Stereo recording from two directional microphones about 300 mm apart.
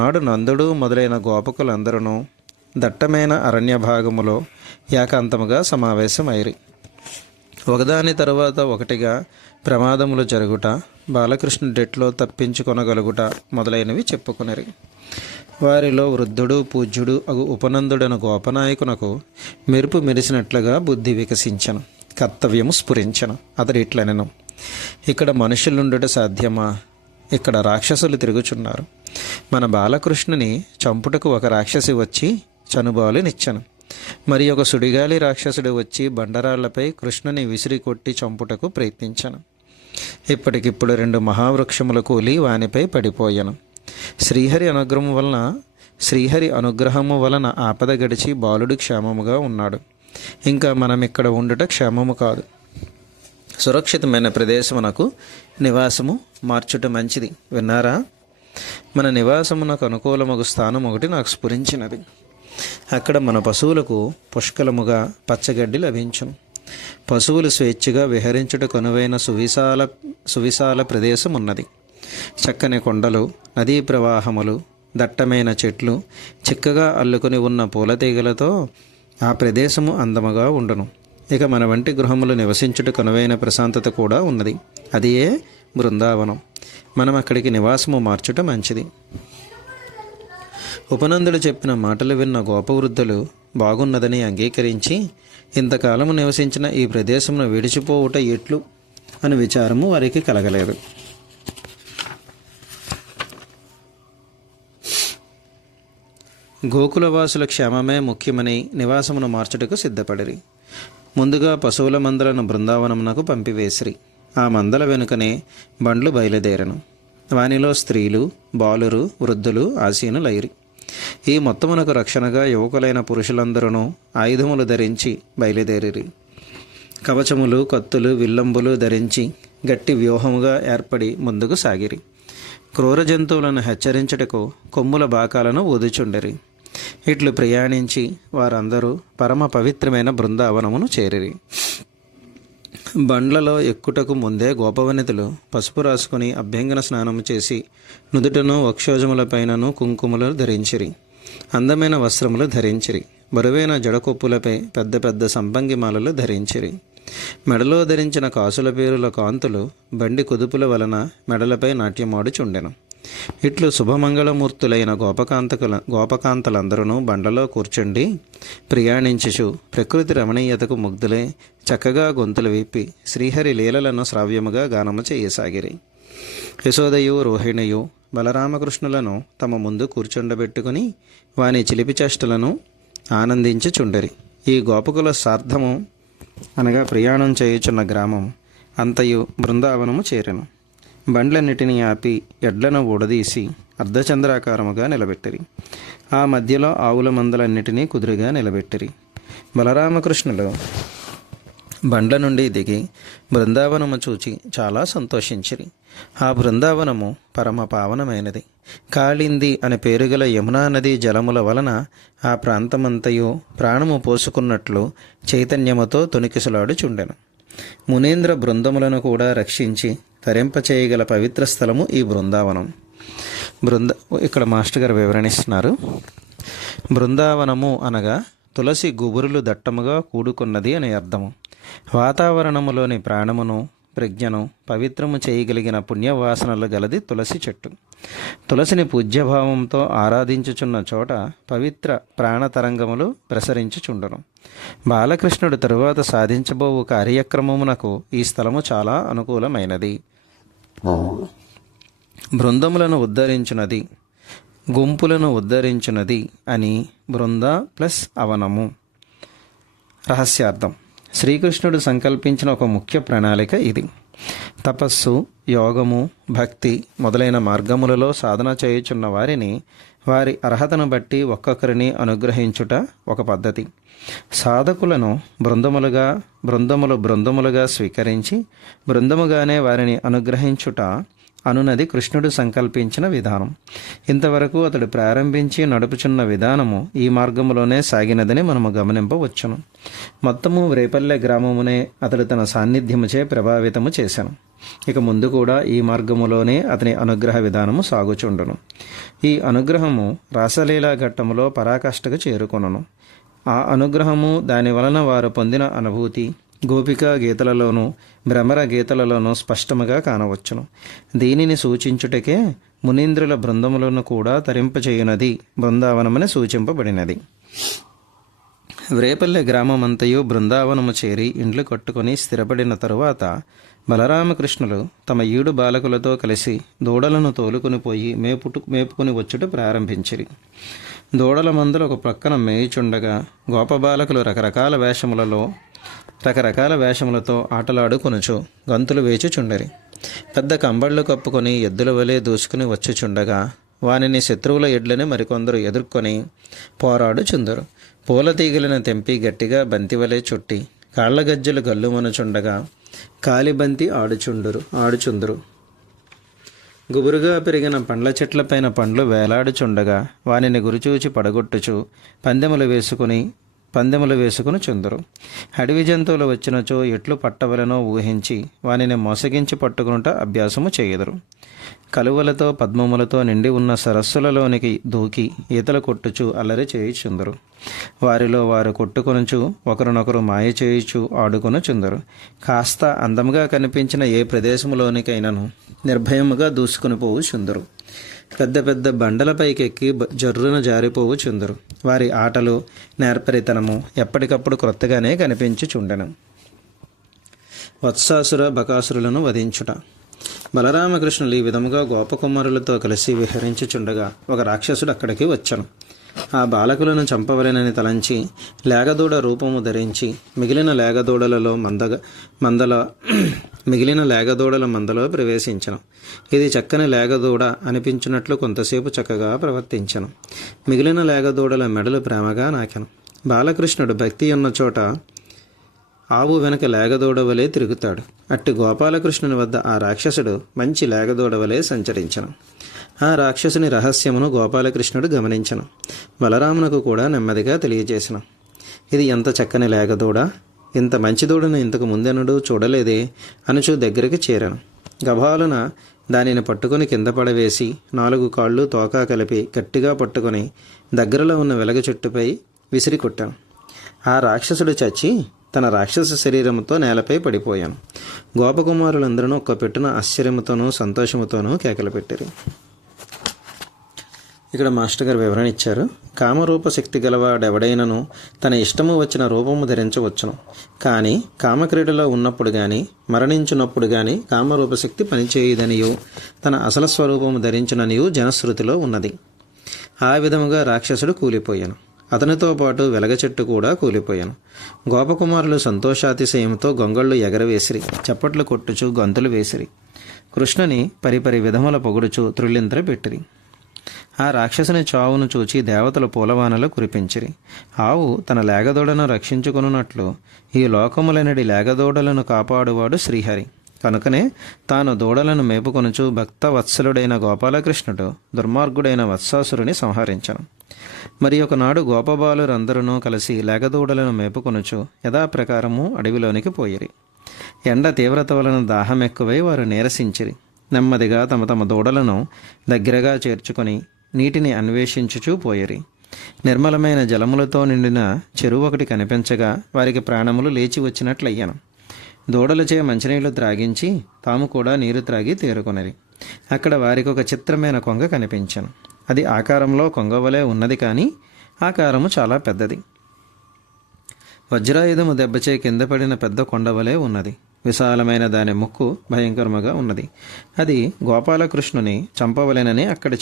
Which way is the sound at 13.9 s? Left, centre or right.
Right.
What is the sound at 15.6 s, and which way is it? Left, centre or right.
Speech, right.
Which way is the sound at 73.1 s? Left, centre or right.
Right.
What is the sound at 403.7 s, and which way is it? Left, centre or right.
Speech, right.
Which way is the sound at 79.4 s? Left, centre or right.
Right.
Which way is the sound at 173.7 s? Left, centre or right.
Right.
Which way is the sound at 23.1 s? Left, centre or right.
Right.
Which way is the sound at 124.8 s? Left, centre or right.
Right.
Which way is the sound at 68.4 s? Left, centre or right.
Right.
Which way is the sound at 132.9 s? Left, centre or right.
Right.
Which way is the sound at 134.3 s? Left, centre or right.
Right.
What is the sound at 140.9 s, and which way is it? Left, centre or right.
A man's voice, right.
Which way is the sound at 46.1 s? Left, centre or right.
Right.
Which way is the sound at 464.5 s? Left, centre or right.
Right.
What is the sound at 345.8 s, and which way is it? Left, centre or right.
Speech, right.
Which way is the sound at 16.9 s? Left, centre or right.
Right.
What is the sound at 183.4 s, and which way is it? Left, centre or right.
Speech, right.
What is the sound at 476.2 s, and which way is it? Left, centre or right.
Speech, right.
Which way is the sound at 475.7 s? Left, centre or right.
Right.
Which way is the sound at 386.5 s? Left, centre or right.
Right.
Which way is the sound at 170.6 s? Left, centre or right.
Right.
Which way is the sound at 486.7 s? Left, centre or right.
Right.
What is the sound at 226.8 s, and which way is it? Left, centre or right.
A man's voice, right.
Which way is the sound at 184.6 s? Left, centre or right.
Right.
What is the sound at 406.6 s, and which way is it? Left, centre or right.
Speech, right.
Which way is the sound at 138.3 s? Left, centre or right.
Right.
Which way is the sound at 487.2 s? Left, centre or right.
Right.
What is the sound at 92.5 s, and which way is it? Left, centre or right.
Speech, right.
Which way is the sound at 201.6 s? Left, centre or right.
Right.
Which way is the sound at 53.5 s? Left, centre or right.
Right.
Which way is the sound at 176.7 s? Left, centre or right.
Right.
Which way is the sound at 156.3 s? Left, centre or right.
Right.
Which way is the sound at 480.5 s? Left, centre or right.
Right.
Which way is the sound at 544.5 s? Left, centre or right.
Right.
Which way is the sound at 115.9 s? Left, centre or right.
Right.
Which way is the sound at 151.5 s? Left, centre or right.
Right.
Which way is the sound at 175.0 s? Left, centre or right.
Right.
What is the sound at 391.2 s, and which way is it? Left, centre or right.
Speech, right.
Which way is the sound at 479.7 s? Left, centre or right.
Right.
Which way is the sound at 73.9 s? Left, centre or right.
Right.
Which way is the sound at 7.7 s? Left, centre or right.
Right.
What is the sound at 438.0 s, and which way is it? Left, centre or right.
Speech, right.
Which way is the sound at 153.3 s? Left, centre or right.
Right.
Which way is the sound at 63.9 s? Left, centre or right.
Right.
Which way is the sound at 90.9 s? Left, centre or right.
Right.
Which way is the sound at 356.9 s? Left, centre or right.
Right.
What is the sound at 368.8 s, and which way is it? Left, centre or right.
Speech, right.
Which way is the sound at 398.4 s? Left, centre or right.
Right.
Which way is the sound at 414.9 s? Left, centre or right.
Right.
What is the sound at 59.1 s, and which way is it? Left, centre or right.
Speech, right.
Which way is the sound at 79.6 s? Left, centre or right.
Right.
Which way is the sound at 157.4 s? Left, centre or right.
Right.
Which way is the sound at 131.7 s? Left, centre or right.
Right.